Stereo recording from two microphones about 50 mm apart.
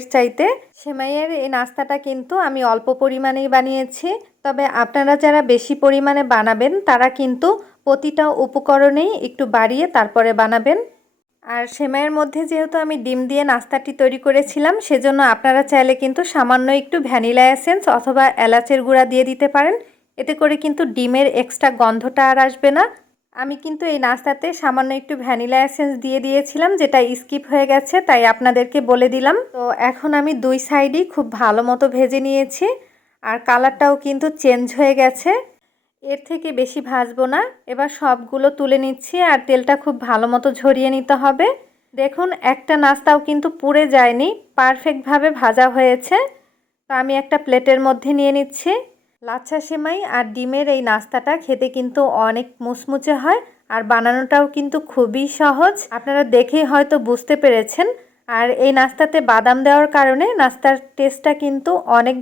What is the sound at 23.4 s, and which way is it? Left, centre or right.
A woman's voice, left.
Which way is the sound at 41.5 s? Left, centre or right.
Left.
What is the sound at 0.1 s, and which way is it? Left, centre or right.
A woman's voice, left.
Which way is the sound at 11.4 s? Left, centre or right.
Left.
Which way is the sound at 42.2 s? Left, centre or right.
Left.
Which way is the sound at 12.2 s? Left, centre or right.
Left.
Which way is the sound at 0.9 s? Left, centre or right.
Left.